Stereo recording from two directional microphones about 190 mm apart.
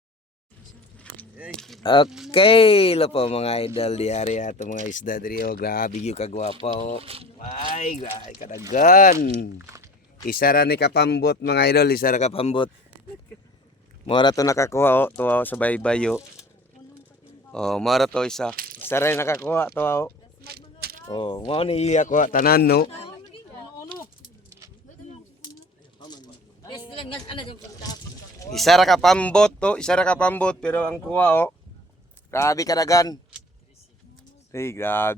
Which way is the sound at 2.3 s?
30° left (ahead or behind).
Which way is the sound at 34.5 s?
15° left (ahead or behind).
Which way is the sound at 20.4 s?
55° right (ahead or behind).